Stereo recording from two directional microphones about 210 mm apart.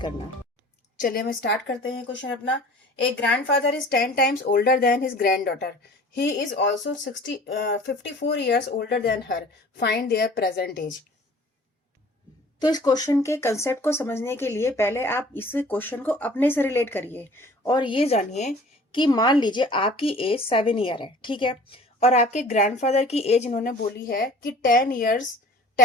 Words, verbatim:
करना। चलिए हम स्टार्ट करते हैं क्वेश्चन अपना। ए grandfather is ten times older than his granddaughter. He is also sixty fifty four years older than her. Find there present as. तो इस क्वेश्चन के कंसेप्ट को समझने के लिए पहले आप इस क्वेश्चन को अपने से रिलेट करिए और ये जानिए कि मान लीजिए आपकी एज सेवन ईयर है, ठीक है, और आपके ग्रैंडफादर की एज इन्होंने बोली है कि टेन ईयर्स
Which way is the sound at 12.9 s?
15° left (ahead or behind).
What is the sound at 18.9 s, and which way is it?
Speech, 20° left (ahead or behind).